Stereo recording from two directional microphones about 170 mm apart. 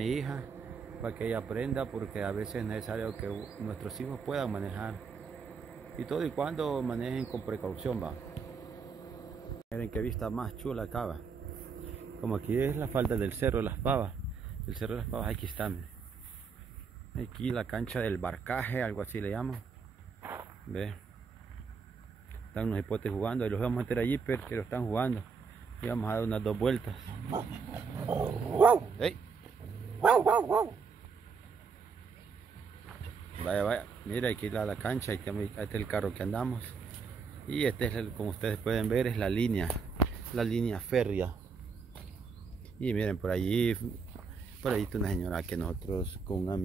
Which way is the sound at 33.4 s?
5° left (ahead or behind).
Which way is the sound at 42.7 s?
5° left (ahead or behind).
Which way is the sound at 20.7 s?
Centre (ahead or behind).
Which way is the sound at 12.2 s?
5° right (ahead or behind).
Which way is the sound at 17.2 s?
5° left (ahead or behind).